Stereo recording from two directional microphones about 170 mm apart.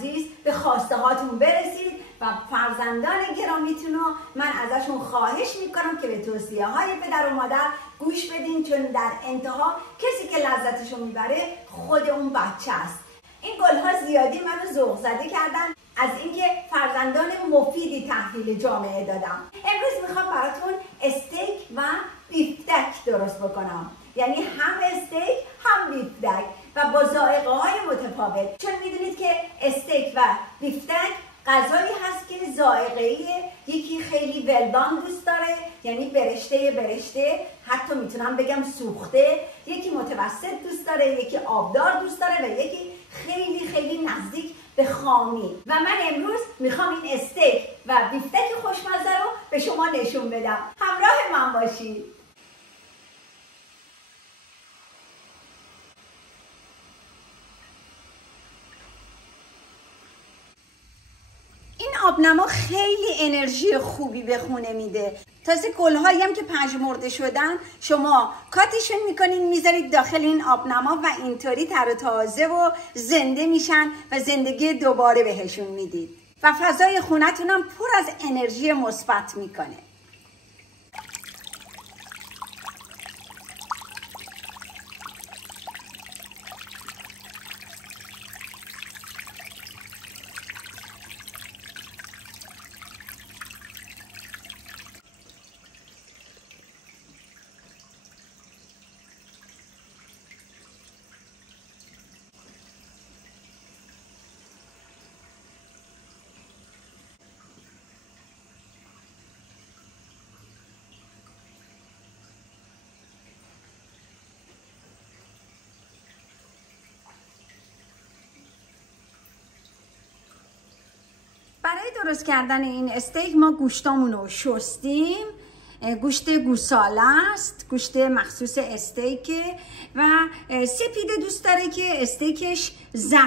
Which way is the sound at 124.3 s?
35° right (ahead or behind).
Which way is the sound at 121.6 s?
15° right (ahead or behind).